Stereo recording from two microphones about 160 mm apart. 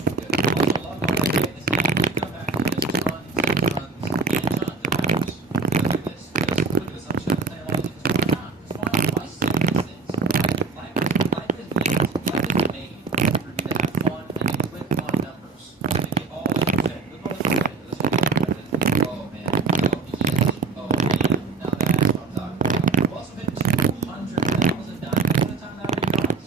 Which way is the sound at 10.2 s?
65° right (ahead or behind).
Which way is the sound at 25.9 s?
45° right (ahead or behind).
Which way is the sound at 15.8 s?
75° right (ahead or behind).